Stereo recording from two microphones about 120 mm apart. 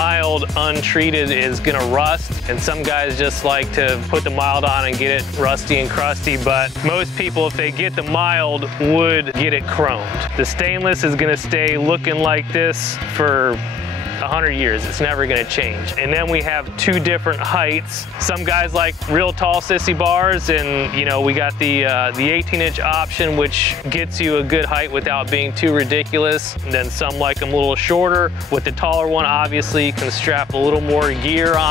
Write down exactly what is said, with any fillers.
Mild untreated is gonna rust, and some guys just like to put the mild on and get it rusty and crusty, but most people, if they get the mild, would get it chromed. The stainless is gonna stay looking like this for a hundred years. It's never gonna change. And then we have two different heights. Some guys like real tall sissy bars, and you know, we got the uh, the eighteen inch option, which gets you a good height without being too ridiculous. And then some like them a little shorter. With the taller one, obviously you can strap a little more gear on.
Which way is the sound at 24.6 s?
30° right (ahead or behind).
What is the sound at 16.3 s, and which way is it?
Speech, 30° right (ahead or behind).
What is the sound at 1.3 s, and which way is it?
Speech, 30° right (ahead or behind).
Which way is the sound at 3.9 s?
Centre (ahead or behind).